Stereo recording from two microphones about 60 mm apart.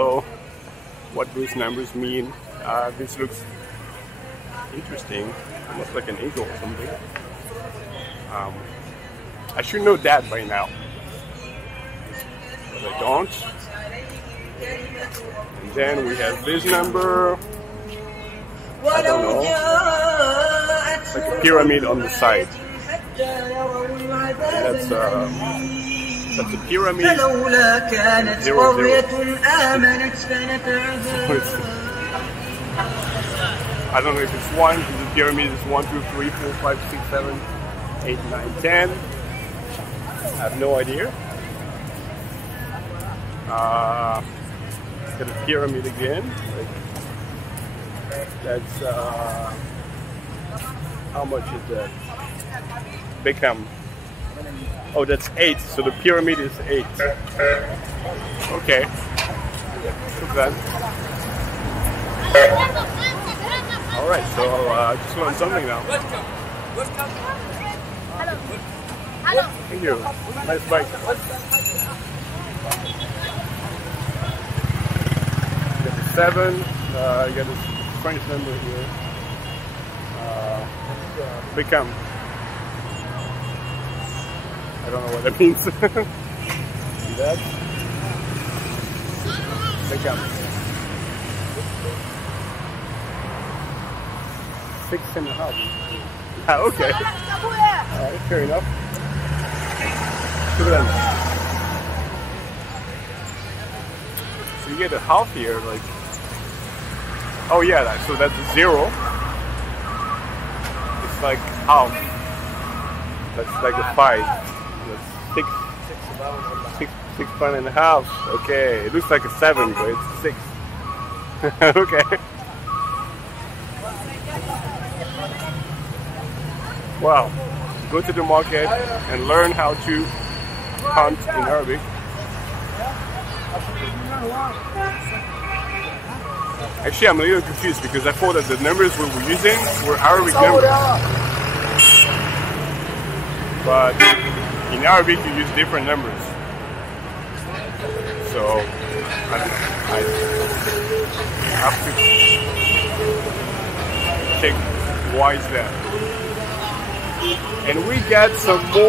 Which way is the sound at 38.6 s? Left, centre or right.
Left.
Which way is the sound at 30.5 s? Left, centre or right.
Centre.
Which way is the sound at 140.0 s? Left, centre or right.
Left.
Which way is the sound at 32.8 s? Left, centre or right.
Centre.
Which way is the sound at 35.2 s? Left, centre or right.
Left.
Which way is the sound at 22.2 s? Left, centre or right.
Left.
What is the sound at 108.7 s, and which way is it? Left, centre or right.
Speech, left.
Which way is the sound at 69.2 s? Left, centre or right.
Left.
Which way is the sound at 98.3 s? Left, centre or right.
Left.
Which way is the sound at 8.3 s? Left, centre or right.
Centre.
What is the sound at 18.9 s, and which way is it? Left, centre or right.
Speech, centre.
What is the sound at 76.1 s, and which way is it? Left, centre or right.
Speech, left.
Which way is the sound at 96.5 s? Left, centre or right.
Left.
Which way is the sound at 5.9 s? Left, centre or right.
Left.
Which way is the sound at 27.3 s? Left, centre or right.
Right.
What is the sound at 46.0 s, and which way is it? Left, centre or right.
Speech, left.